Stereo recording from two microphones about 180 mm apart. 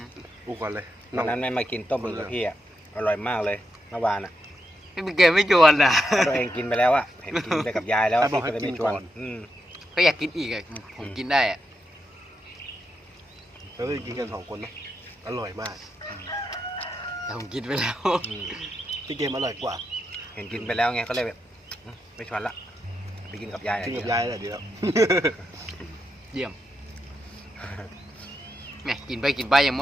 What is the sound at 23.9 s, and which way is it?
Speech, 20° right (ahead or behind).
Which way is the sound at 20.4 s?
5° left (ahead or behind).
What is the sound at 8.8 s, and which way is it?
Speech, 5° left (ahead or behind).